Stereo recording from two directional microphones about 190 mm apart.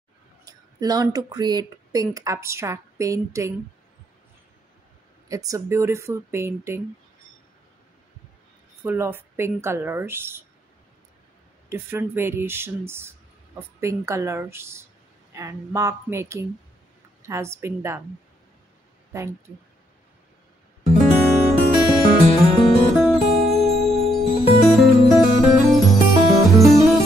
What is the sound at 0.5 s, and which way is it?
Speech, 20° right (ahead or behind).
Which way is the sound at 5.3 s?
20° right (ahead or behind).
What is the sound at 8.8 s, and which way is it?
A woman's voice, 10° right (ahead or behind).